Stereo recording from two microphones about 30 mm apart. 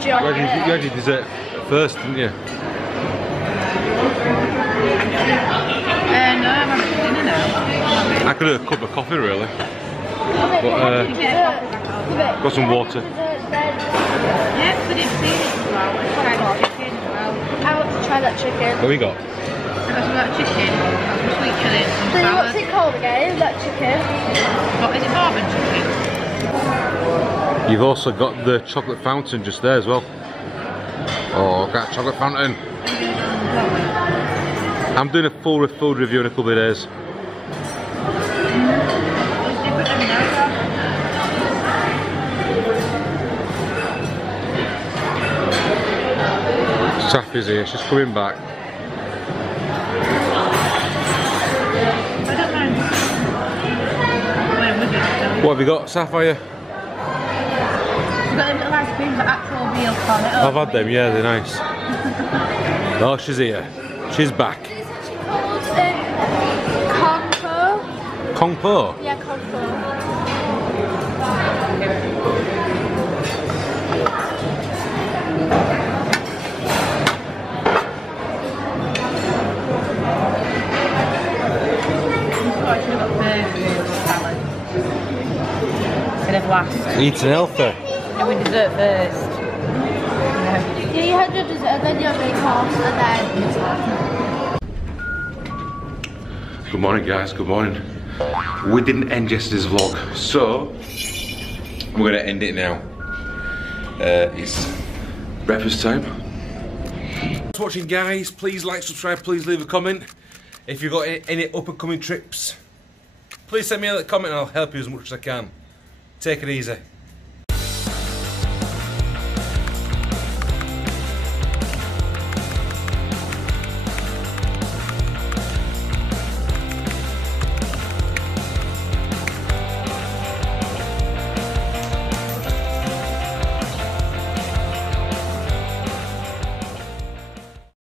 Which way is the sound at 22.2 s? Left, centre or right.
Centre.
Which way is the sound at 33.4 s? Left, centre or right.
Centre.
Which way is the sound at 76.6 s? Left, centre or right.
Centre.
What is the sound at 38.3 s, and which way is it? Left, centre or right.
Music, centre.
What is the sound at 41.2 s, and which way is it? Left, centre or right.
Chatter, centre.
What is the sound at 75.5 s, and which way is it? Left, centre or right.
Tick-tock, centre.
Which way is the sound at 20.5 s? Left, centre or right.
Centre.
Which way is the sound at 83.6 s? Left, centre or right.
Centre.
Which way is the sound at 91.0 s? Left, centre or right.
Left.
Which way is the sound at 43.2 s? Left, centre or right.
Centre.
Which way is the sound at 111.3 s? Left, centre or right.
Left.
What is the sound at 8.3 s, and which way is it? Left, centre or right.
Speech, right.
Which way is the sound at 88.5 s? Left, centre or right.
Centre.